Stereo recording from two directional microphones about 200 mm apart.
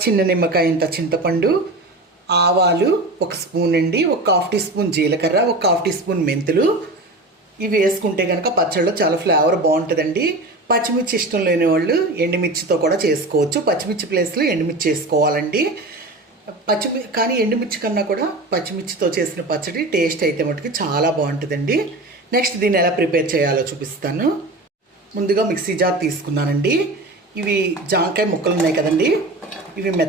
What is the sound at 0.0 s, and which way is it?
Speech, 50° right (ahead or behind).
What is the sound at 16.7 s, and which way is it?
Speech, 45° right (ahead or behind).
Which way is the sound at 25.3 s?
45° right (ahead or behind).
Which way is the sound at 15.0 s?
50° right (ahead or behind).